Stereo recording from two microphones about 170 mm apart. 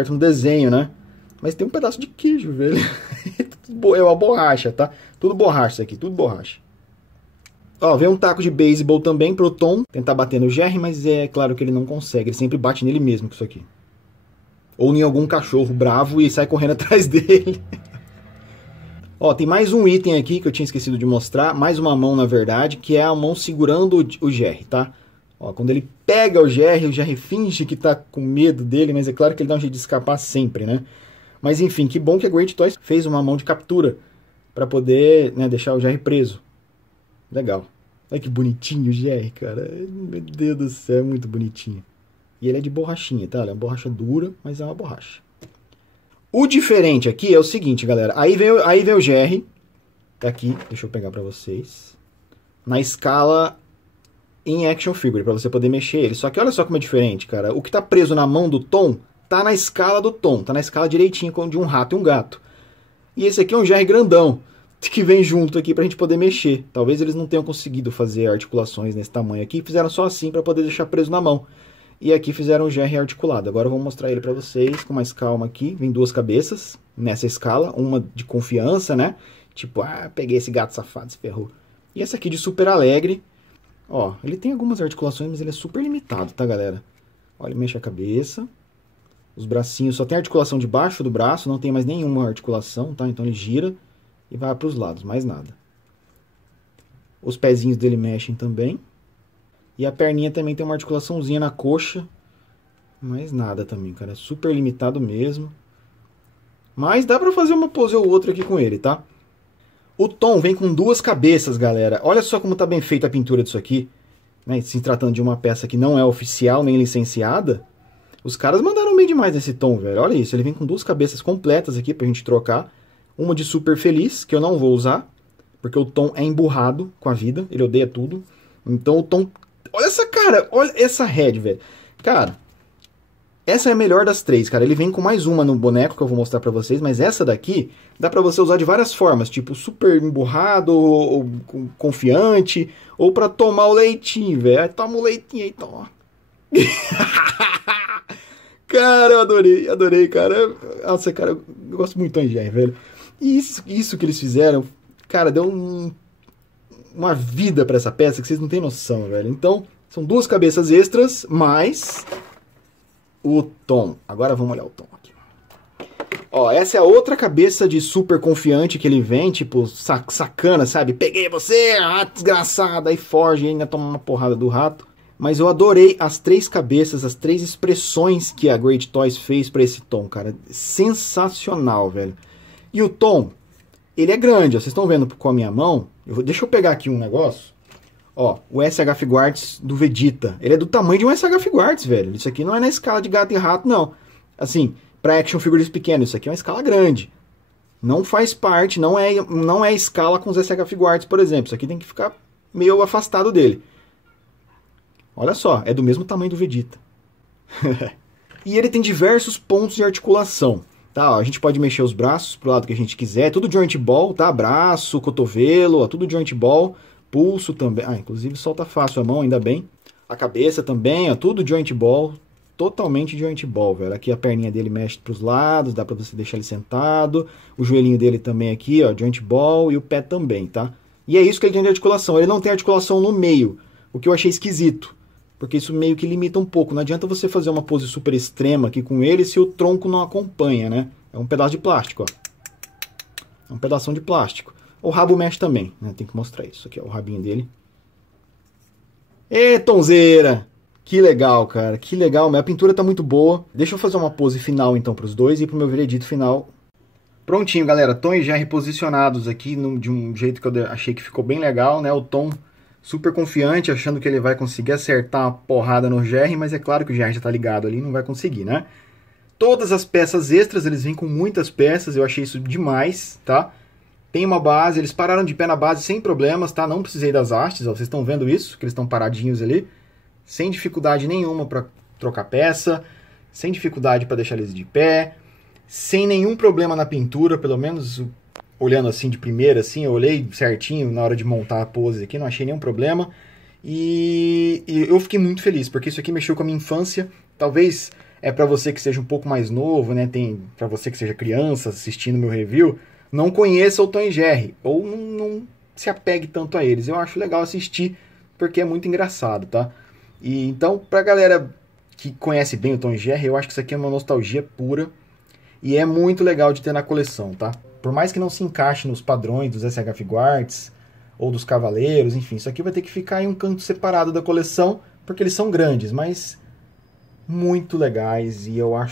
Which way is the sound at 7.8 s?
35° left (ahead or behind).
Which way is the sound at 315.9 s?
5° right (ahead or behind).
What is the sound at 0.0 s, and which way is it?
Speech, 30° left (ahead or behind).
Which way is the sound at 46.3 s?
40° left (ahead or behind).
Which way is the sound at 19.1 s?
35° left (ahead or behind).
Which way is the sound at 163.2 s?
35° left (ahead or behind).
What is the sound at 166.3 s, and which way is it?
Speech, 35° left (ahead or behind).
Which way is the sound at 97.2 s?
35° left (ahead or behind).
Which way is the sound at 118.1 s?
30° left (ahead or behind).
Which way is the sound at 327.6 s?
5° right (ahead or behind).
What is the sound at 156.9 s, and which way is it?
Cough, 30° left (ahead or behind).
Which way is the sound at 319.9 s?
Centre (ahead or behind).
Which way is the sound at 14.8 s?
40° left (ahead or behind).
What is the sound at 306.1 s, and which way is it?
Speech, 10° right (ahead or behind).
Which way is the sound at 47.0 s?
35° left (ahead or behind).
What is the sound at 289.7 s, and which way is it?
Speech, centre (ahead or behind).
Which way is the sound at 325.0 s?
5° right (ahead or behind).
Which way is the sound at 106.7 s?
35° left (ahead or behind).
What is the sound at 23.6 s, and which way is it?
A man's voice, 35° left (ahead or behind).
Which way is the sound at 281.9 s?
Centre (ahead or behind).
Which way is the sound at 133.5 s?
30° left (ahead or behind).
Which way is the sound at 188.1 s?
40° left (ahead or behind).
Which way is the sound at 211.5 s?
35° left (ahead or behind).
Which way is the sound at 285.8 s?
Centre (ahead or behind).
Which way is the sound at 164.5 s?
35° left (ahead or behind).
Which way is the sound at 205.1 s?
35° left (ahead or behind).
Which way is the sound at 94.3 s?
35° left (ahead or behind).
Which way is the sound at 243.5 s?
35° left (ahead or behind).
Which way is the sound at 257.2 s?
Centre (ahead or behind).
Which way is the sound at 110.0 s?
35° left (ahead or behind).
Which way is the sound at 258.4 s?
5° left (ahead or behind).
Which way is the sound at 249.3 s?
35° left (ahead or behind).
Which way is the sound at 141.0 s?
35° left (ahead or behind).